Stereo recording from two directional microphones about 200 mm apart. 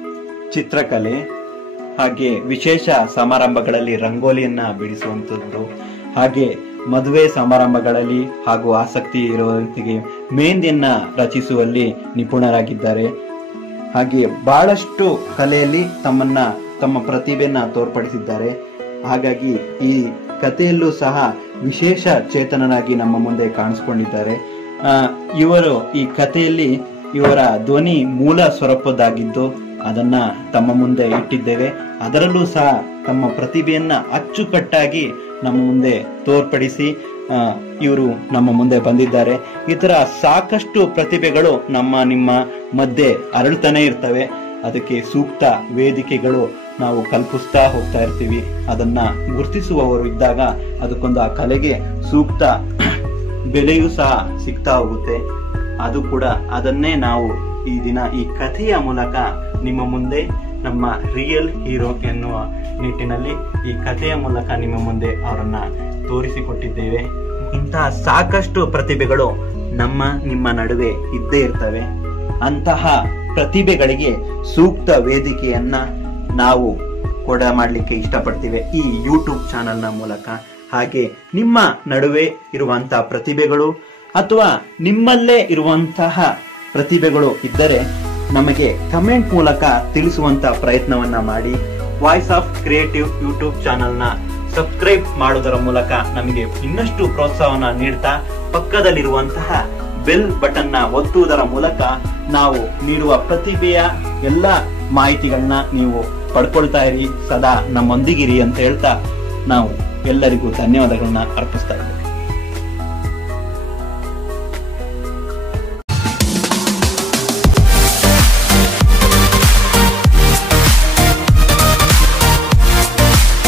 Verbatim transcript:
ಚಿತ್ರಕಲೆ, ಹಾಗೆ ವಿಶೇಷ ಸಮಾರಂಭಗಳಲ್ಲಿ ರಂಗೋಲಿಯನ್ನ ಬಿಡಿಸುವಂಥದ್ದು, ಹಾಗೆ ಮದುವೆ ಸಮಾರಂಭಗಳಲ್ಲಿ ಹಾಗೂ ಆಸಕ್ತಿ ಇರುವಂತೆಗೆ ಮೆಹಂದಿಯನ್ನ ರಚಿಸುವಲ್ಲಿ ನಿಪುಣರಾಗಿದ್ದಾರೆ. ಹಾಗೆ ಬಹಳಷ್ಟು ಕಲೆಯಲ್ಲಿ ತಮ್ಮನ್ನ ತಮ್ಮ ಪ್ರತಿಭೆಯನ್ನ ತೋರ್ಪಡಿಸಿದ್ದಾರೆ. ಹಾಗಾಗಿ ಈ ಕಥೆಯಲ್ಲೂ ಸಹ ವಿಶೇಷ ಚೇತನನಾಗಿ ನಮ್ಮ ಮುಂದೆ ಕಾಣಿಸ್ಕೊಂಡಿದ್ದಾರೆ. ಇವರು ಈ ಕಥೆಯಲ್ಲಿ ಇವರ ಧ್ವನಿ ಮೂಲ ಸ್ವರೂಪದ್ದಾಗಿದ್ದು ಅದನ್ನ ತಮ್ಮ ಮುಂದೆ ಇಟ್ಟಿದ್ದೇವೆ. ಅದರಲ್ಲೂ ಸಹ ತಮ್ಮ ಪ್ರತಿಭೆಯನ್ನ ಅಚ್ಚುಕಟ್ಟಾಗಿ ನಮ್ಮ ಮುಂದೆ ತೋರ್ಪಡಿಸಿ ಇವರು ನಮ್ಮ ಮುಂದೆ ಬಂದಿದ್ದಾರೆ. ಈ ತರ ಸಾಕಷ್ಟು ಪ್ರತಿಭೆಗಳು ನಮ್ಮ ನಿಮ್ಮ ಮಧ್ಯೆ ಅರಳುತ್ತಾನೆ ಇರ್ತವೆ. ಅದಕ್ಕೆ ಸೂಕ್ತ ವೇದಿಕೆಗಳು ನಾವು ಕಲ್ಪಿಸ್ತಾ ಹೋಗ್ತಾ ಇರ್ತೀವಿ. ಅದನ್ನ ಗುರುತಿಸುವವರು ಇದ್ದಾಗ ಅದಕ್ಕೊಂದು ಆ ಕಲೆಗೆ ಸೂಕ್ತ ಬೆಲೆಯೂ ಸಹ ಸಿಗ್ತಾ ಹೋಗುತ್ತೆ. ಅದು ಕೂಡ ಅದನ್ನೇ ನಾವು ಈ ದಿನ ಈ ಕಥೆಯ ಮೂಲಕ ನಿಮ್ಮ ಮುಂದೆ ನಮ್ಮ ರಿಯಲ್ ಹೀರೋ ಎನ್ನುವ ನಿಟ್ಟಿನಲ್ಲಿ ಈ ಕಥೆಯ ಮೂಲಕ ನಿಮ್ಮ ಮುಂದೆ ಅವರನ್ನ ತೋರಿಸಿಕೊಟ್ಟಿದ್ದೇವೆ. ಇಂತಹ ಸಾಕಷ್ಟು ಪ್ರತಿಭೆಗಳು ನಮ್ಮ ನಿಮ್ಮ ನಡುವೆ ಇದ್ದೇ ಇರ್ತವೆ. ಅಂತಹ ಪ್ರತಿಭೆಗಳಿಗೆ ಸೂಕ್ತ ವೇದಿಕೆಯನ್ನ ನಾವು ಕೊಡ ಮಾಡಲಿಕ್ಕೆ ಇಷ್ಟಪಡ್ತೀವಿ ಈ ಯೂಟ್ಯೂಬ್ ಚಾನೆಲ್ನ ಮೂಲಕ. ಹಾಗೆ ನಿಮ್ಮ ನಡುವೆ ಇರುವಂತಹ ಪ್ರತಿಭೆಗಳು ಅಥವಾ ನಿಮ್ಮಲ್ಲೇ ಇರುವಂತಹ ಪ್ರತಿಭೆಗಳು ಇದ್ದರೆ ನಮಗೆ ಕಮೆಂಟ್ ಮೂಲಕ ತಿಳಿಸುವಂತಹ ಪ್ರಯತ್ನವನ್ನ ಮಾಡಿ. ವಾಯ್ಸ್ ಆಫ್ ಕ್ರಿಯೇಟಿವ್ ಯೂಟ್ಯೂಬ್ ಚಾನೆಲ್ನ ಸಬ್ಸ್ಕ್ರೈಬ್ ಮಾಡುವುದರ ಮೂಲಕ ನಮಗೆ ಇನ್ನಷ್ಟು ಪ್ರೋತ್ಸಾಹವನ್ನ ನೀಡ್ತಾ ಪಕ್ಕದಲ್ಲಿರುವಂತಹ ಬೆಲ್ ಬಟನ್ ನ ಒತ್ತುವುದರ ಮೂಲಕ ನಾವು ನೀಡುವ ಪ್ರತಿಭೆಯ ಎಲ್ಲ ಮಾಹಿತಿಗಳನ್ನ ನೀವು ಪಡ್ಕೊಳ್ತಾ ಇರಿ. ಸದಾ ನಮ್ಮೊಂದಿಗಿರಿ ಅಂತ ಹೇಳ್ತಾ ನಾವು ಎಲ್ಲರಿಗೂ ಧನ್ಯವಾದಗಳನ್ನ ಅರ್ಪಿಸ್ತಾ ಇದ್ದೇವೆ.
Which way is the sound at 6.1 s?
30° left (ahead or behind).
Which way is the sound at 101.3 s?
20° left (ahead or behind).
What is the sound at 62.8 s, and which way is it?
Speech, 10° left (ahead or behind).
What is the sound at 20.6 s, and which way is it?
Speech, 20° left (ahead or behind).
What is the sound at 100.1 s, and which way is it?
Speech, 5° left (ahead or behind).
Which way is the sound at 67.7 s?
10° left (ahead or behind).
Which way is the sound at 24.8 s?
30° left (ahead or behind).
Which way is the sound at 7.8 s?
30° left (ahead or behind).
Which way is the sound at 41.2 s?
40° left (ahead or behind).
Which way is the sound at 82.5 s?
15° left (ahead or behind).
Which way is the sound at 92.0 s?
15° left (ahead or behind).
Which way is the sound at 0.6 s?
25° left (ahead or behind).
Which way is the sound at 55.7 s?
5° left (ahead or behind).